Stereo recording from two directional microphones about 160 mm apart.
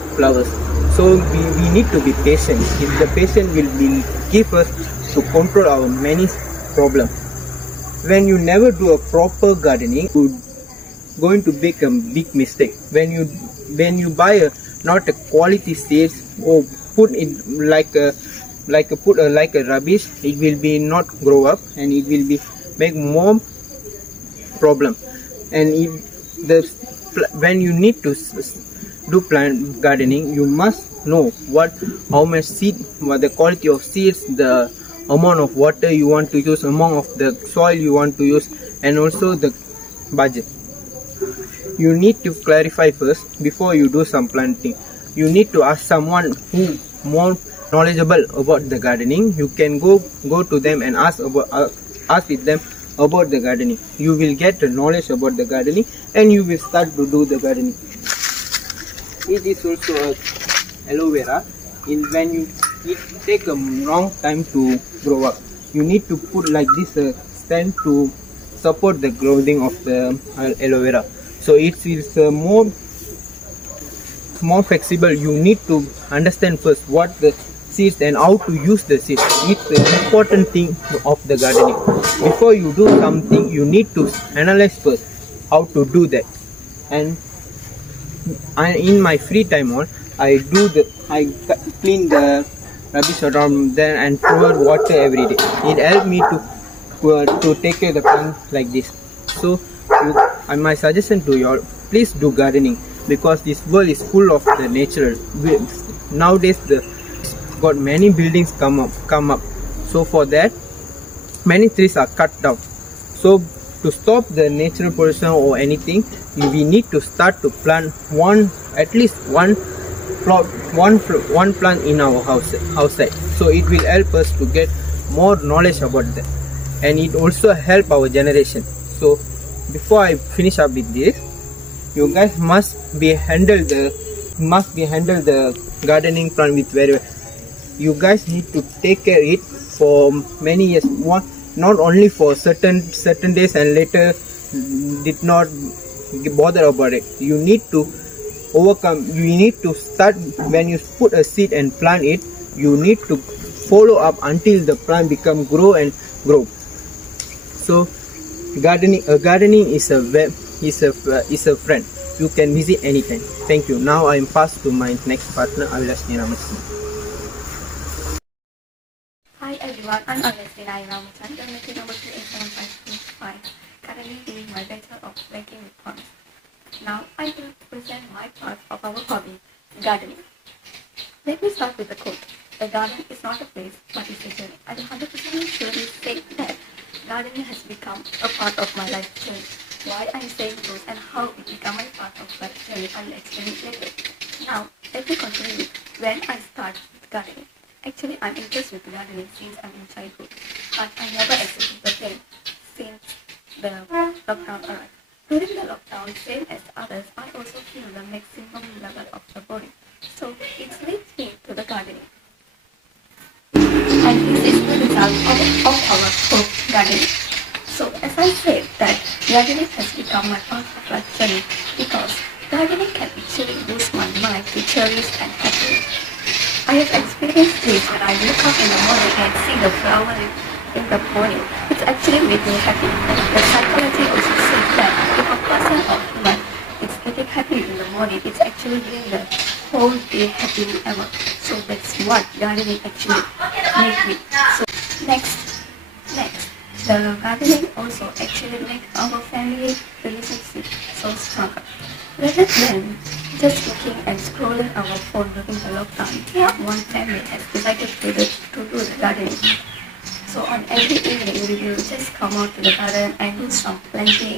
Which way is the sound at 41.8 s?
Centre (ahead or behind).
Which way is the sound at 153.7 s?
5° right (ahead or behind).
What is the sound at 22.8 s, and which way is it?
Speech, centre (ahead or behind).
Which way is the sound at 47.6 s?
Centre (ahead or behind).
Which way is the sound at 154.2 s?
10° right (ahead or behind).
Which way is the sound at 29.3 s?
Centre (ahead or behind).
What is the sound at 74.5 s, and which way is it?
Speech, 5° right (ahead or behind).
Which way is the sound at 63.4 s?
5° right (ahead or behind).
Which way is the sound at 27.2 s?
Centre (ahead or behind).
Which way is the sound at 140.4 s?
10° right (ahead or behind).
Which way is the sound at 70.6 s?
Centre (ahead or behind).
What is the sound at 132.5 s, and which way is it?
Speech, 10° right (ahead or behind).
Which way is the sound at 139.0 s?
55° left (ahead or behind).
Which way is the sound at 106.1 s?
5° right (ahead or behind).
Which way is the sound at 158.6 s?
10° right (ahead or behind).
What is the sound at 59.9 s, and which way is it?
Dog, 90° left.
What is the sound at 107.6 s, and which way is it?
Speech, 5° right (ahead or behind).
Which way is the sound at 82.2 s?
5° right (ahead or behind).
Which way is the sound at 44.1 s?
Centre (ahead or behind).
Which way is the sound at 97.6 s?
10° right (ahead or behind).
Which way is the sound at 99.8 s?
Centre (ahead or behind).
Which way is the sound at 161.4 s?
5° right (ahead or behind).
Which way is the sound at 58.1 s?
90° left.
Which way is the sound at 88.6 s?
5° right (ahead or behind).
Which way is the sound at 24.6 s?
Centre (ahead or behind).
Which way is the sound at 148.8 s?
10° right (ahead or behind).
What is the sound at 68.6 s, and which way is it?
Speech, 5° right (ahead or behind).